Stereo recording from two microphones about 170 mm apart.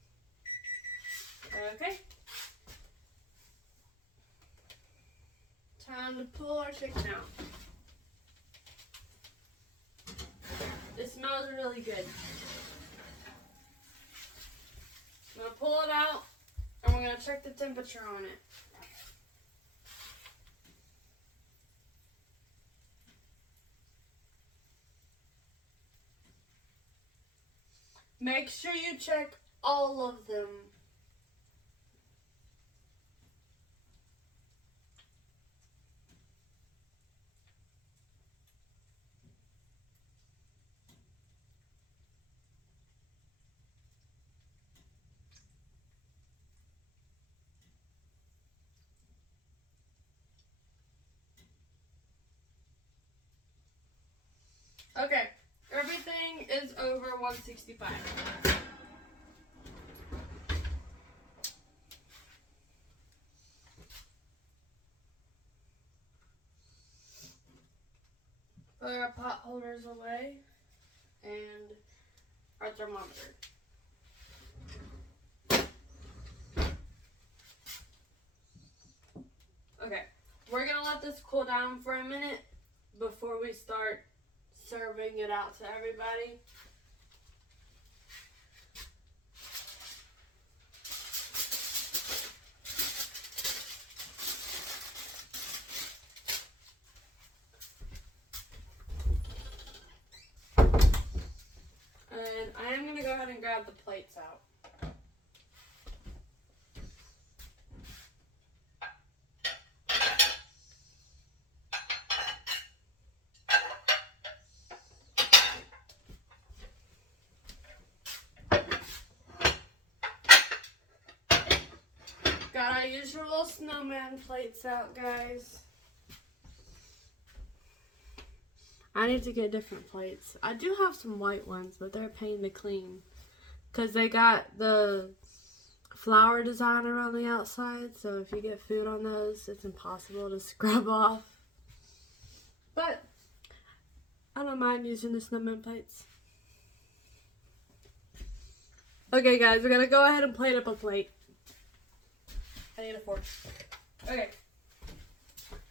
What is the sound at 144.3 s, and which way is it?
Speech, 25° left (ahead or behind).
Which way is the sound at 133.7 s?
25° left (ahead or behind).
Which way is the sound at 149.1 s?
10° left (ahead or behind).